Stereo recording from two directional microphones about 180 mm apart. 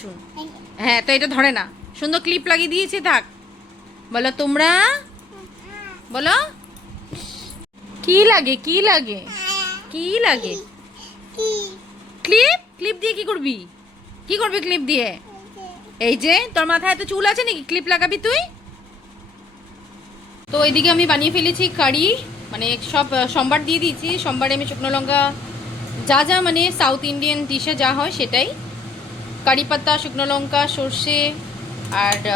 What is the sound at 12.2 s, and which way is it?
A woman's voice, centre (ahead or behind).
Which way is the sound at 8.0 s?
15° right (ahead or behind).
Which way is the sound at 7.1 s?
Centre (ahead or behind).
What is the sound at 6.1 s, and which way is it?
A woman's voice, centre (ahead or behind).